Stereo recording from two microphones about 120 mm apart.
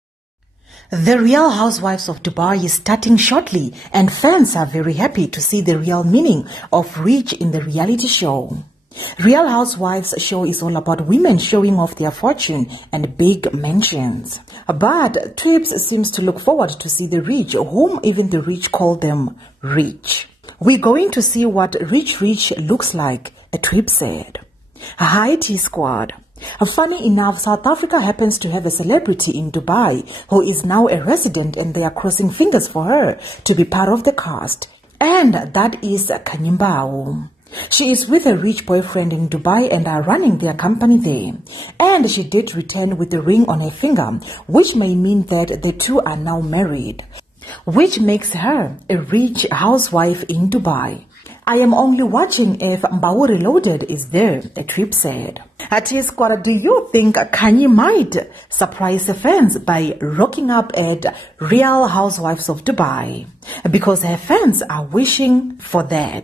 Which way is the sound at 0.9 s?
Centre (ahead or behind).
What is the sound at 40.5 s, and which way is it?
A woman's voice, 40° left (ahead or behind).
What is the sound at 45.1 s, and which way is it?
Speech, 30° left (ahead or behind).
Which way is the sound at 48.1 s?
15° left (ahead or behind).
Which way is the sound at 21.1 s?
30° left (ahead or behind).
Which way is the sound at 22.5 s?
45° left (ahead or behind).